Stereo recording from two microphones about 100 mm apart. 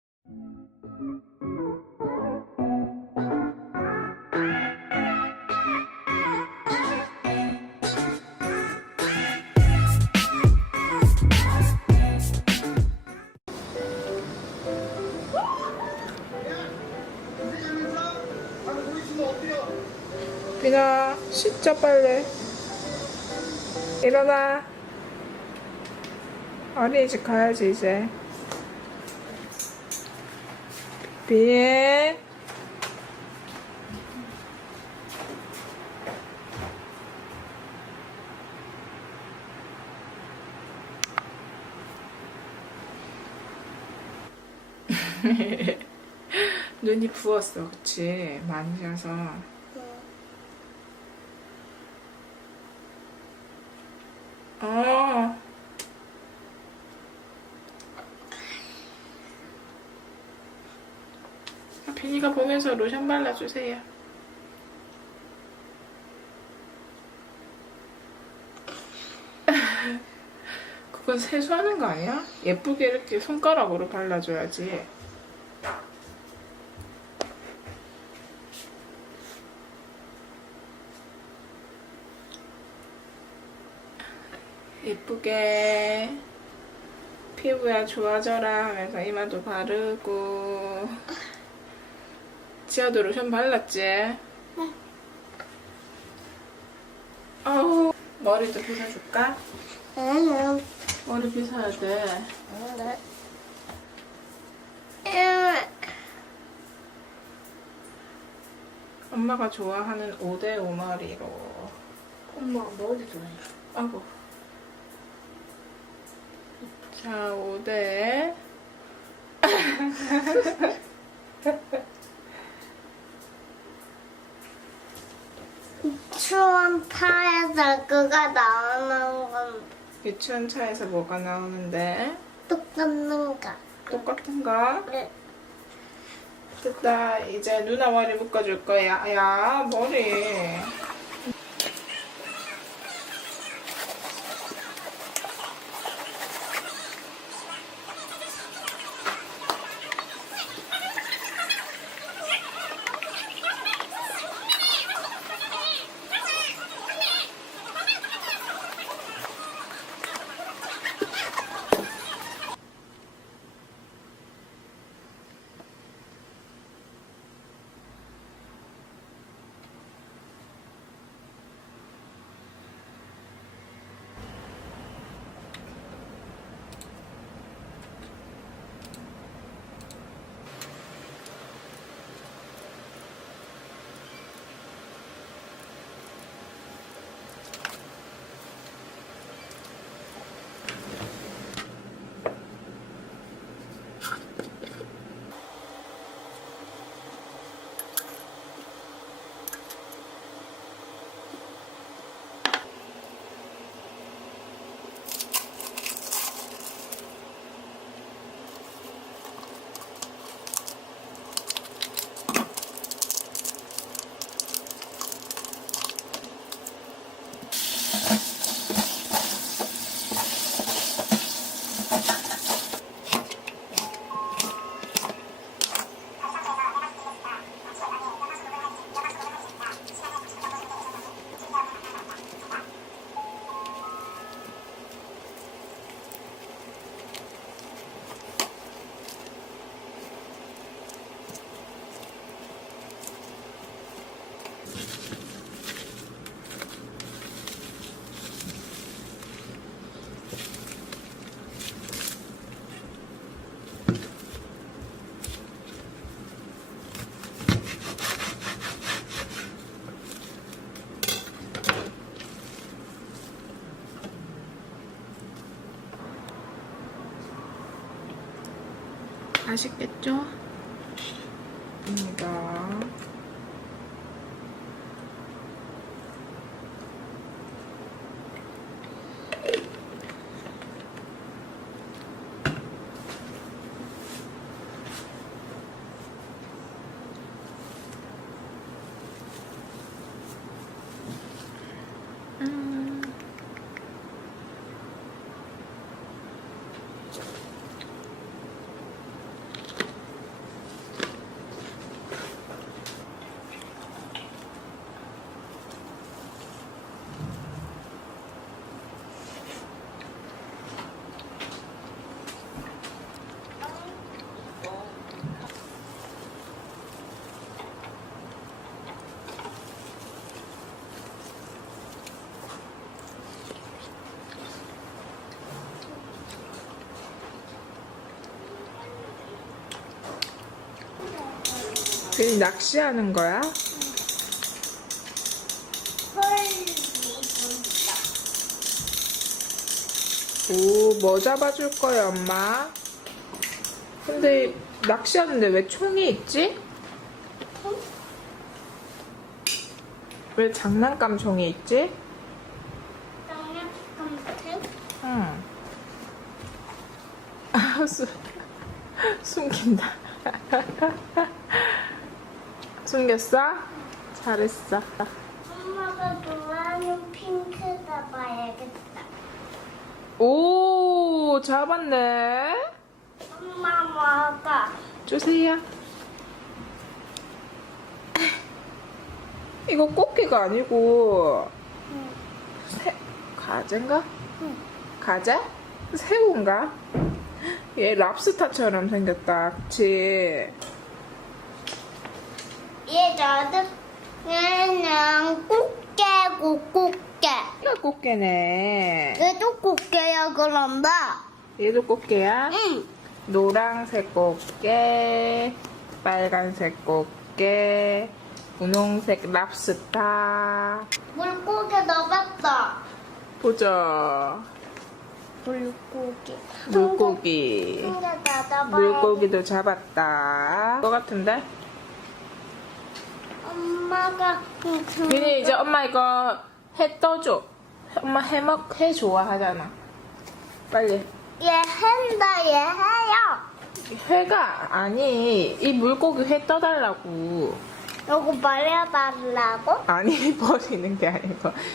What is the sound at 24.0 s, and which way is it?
A woman's voice, 5° left (ahead or behind).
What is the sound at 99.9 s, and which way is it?
Speech, centre (ahead or behind).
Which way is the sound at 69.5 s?
15° right (ahead or behind).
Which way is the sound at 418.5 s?
40° left (ahead or behind).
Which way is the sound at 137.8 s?
20° right (ahead or behind).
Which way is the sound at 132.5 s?
Centre (ahead or behind).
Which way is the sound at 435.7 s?
40° left (ahead or behind).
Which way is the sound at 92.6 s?
15° right (ahead or behind).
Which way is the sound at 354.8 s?
45° left (ahead or behind).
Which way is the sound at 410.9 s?
10° left (ahead or behind).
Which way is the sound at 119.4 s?
15° right (ahead or behind).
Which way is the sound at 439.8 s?
35° left (ahead or behind).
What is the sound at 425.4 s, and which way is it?
A child's voice, 20° left (ahead or behind).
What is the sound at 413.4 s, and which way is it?
A child's voice, 40° left (ahead or behind).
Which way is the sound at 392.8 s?
5° left (ahead or behind).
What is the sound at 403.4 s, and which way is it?
A child's voice, 30° left (ahead or behind).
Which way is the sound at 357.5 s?
40° left (ahead or behind).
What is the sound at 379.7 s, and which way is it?
A woman's voice, 35° left (ahead or behind).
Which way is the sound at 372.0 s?
40° left (ahead or behind).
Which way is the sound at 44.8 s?
15° right (ahead or behind).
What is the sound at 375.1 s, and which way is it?
Speech, 45° left (ahead or behind).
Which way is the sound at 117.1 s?
15° right (ahead or behind).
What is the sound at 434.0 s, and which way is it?
A woman's voice, 35° left (ahead or behind).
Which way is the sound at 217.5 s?
Centre (ahead or behind).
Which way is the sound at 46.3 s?
20° right (ahead or behind).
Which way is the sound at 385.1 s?
35° left (ahead or behind).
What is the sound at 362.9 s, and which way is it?
A woman's voice, 40° left (ahead or behind).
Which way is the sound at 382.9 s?
40° left (ahead or behind).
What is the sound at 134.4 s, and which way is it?
A woman's voice, 15° right (ahead or behind).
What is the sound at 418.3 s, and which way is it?
Speech, 15° left (ahead or behind).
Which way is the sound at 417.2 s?
50° left (ahead or behind).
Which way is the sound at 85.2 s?
15° right (ahead or behind).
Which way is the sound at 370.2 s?
45° left (ahead or behind).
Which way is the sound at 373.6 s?
Centre (ahead or behind).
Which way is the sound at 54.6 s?
15° right (ahead or behind).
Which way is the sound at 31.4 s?
15° left (ahead or behind).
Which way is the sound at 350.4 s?
35° left (ahead or behind).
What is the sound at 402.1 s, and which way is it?
Speech, 45° left (ahead or behind).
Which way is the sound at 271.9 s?
15° right (ahead or behind).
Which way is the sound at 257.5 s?
Centre (ahead or behind).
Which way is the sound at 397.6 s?
45° left (ahead or behind).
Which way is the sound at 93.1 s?
15° right (ahead or behind).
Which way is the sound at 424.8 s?
35° left (ahead or behind).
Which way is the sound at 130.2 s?
20° right (ahead or behind).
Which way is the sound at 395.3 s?
Centre (ahead or behind).